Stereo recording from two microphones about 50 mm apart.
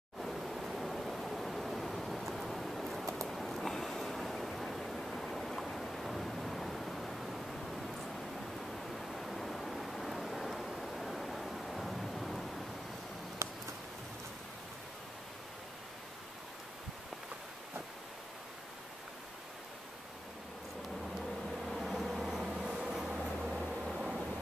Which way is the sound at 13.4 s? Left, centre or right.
Right.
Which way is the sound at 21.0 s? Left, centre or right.
Centre.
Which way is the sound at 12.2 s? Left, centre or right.
Centre.